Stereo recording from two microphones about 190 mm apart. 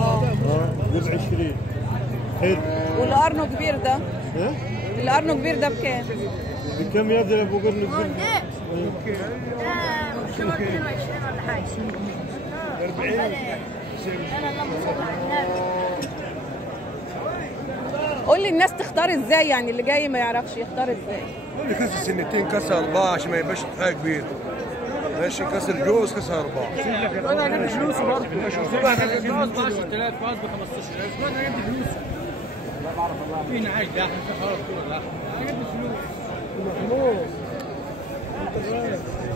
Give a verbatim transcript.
ب عشرين. حلو. والقرنه كبير ده؟ ايه؟ القرنه كبير ده بكام؟ بكام يا ابو قرن كبير؟ اوكي. شو اثنين وعشرين ولا حاجه؟ أربعين. انا اللهم صل على النبي. قول لي الناس تختار ازاي، يعني اللي جاي ما يعرفش يختار ازاي؟ اللي كسر سنتين كسر اربعه عشان ما يبقاش حاجه كبيره. ماشي كسر جوز كسر اربعه. انا هجيب فلوسه برضه. انا هجيب فلوس ب عشرة آلاف فاز ب خمستاشر ألف. انا هجيب فلوسه. لا بعرف والله. فين عايز ده خلاص كده. لا هجيب فلوس. محمود.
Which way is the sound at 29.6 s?
25° right (ahead or behind).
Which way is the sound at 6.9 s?
50° left (ahead or behind).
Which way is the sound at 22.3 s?
25° right (ahead or behind).